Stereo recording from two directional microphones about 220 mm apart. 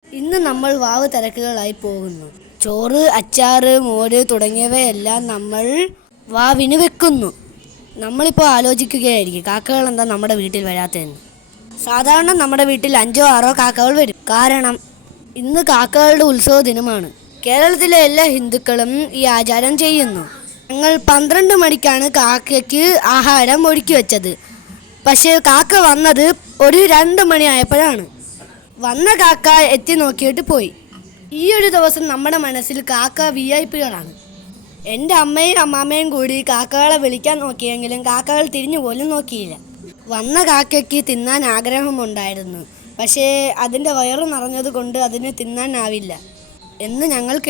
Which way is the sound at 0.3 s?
40° left (ahead or behind).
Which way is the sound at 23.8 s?
45° left (ahead or behind).